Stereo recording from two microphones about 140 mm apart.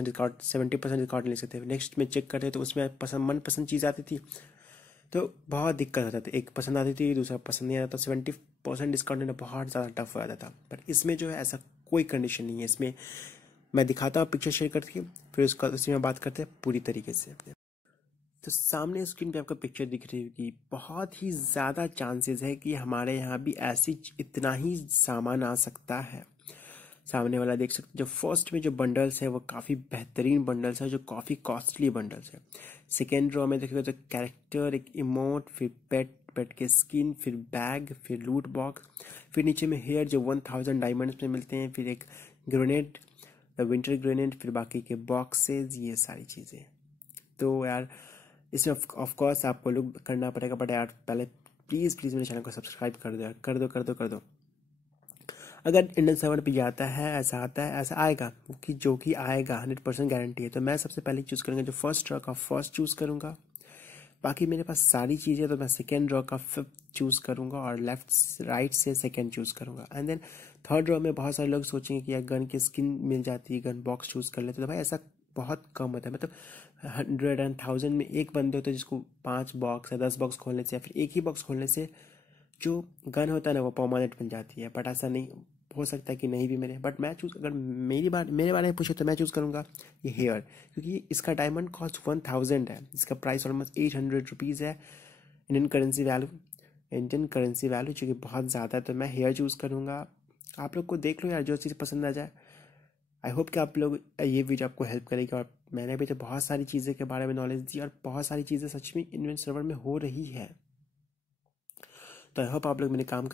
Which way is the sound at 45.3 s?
20° left (ahead or behind).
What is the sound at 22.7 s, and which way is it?
Speech, 15° left (ahead or behind).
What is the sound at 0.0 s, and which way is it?
Speech, 10° left (ahead or behind).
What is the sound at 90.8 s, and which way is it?
Speech, 15° left (ahead or behind).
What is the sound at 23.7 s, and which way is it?
Speech, 5° left (ahead or behind).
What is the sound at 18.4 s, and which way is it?
Speech, 15° left (ahead or behind).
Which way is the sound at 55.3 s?
20° left (ahead or behind).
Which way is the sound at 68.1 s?
20° left (ahead or behind).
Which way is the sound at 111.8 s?
15° left (ahead or behind).